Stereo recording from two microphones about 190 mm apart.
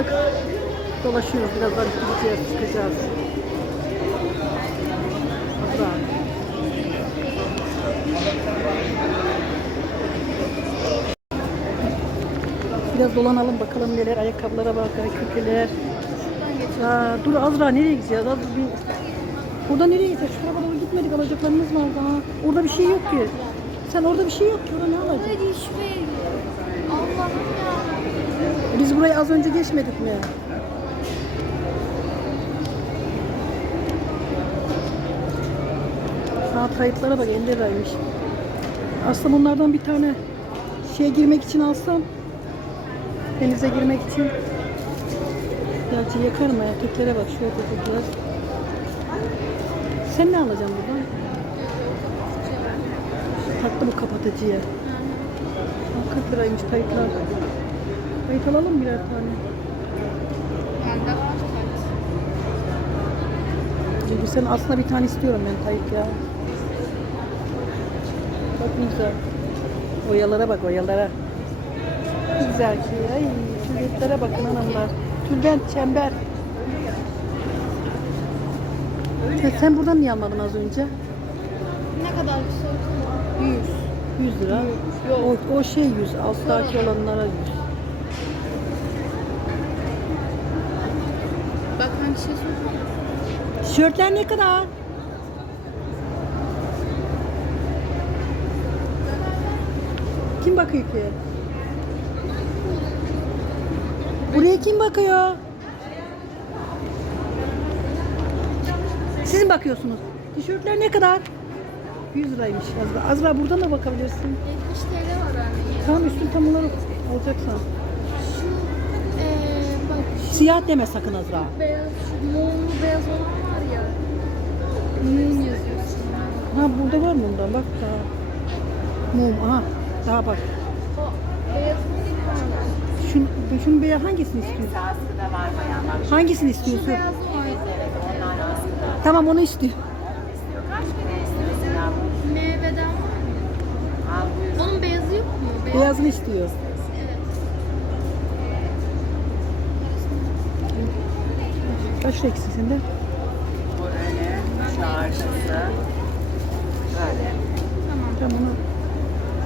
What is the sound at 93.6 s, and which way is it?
Speech, 35° right (ahead or behind).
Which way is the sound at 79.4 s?
20° right (ahead or behind).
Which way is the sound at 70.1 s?
25° right (ahead or behind).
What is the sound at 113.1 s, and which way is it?
Speech, 40° right (ahead or behind).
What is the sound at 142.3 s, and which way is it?
Vehicle, 65° right (ahead or behind).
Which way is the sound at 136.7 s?
55° right (ahead or behind).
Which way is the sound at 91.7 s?
55° left (ahead or behind).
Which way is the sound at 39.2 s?
25° right (ahead or behind).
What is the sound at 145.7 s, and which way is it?
A woman's voice, 25° right (ahead or behind).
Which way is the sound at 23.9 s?
25° right (ahead or behind).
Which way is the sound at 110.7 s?
50° right (ahead or behind).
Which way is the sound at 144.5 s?
60° right (ahead or behind).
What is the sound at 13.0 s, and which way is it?
Speech, 20° right (ahead or behind).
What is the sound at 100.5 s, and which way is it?
Speech, 45° right (ahead or behind).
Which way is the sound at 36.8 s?
20° right (ahead or behind).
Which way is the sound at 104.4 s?
20° right (ahead or behind).